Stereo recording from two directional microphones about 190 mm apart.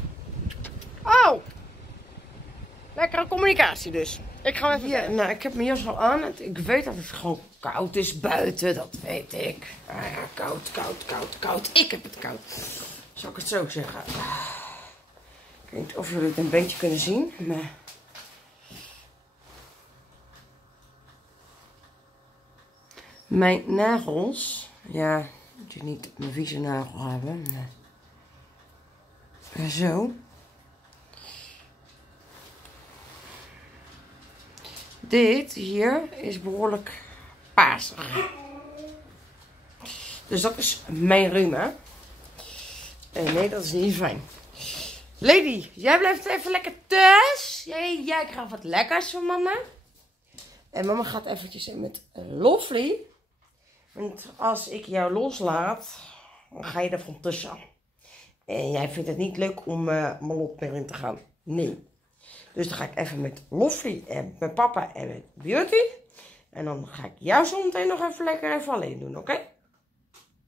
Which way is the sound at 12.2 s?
15° left (ahead or behind).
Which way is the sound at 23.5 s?
5° left (ahead or behind).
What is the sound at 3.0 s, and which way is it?
A woman's voice, 5° left (ahead or behind).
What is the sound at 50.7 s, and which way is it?
Speech, 15° right (ahead or behind).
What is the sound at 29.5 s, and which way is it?
Speech, 15° left (ahead or behind).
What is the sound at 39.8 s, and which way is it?
Speech, 5° left (ahead or behind).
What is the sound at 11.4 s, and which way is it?
Speech, 30° left (ahead or behind).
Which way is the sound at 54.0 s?
10° right (ahead or behind).